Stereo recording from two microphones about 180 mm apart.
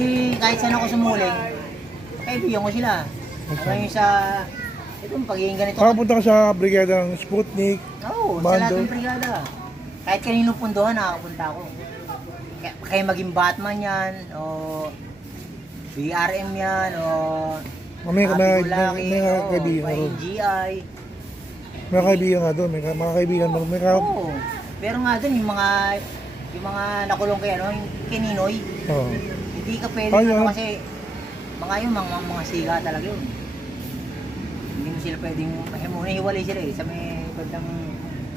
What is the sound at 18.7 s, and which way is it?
A woman's voice, centre (ahead or behind).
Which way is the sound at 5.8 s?
5° left (ahead or behind).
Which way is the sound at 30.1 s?
15° left (ahead or behind).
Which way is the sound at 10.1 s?
5° right (ahead or behind).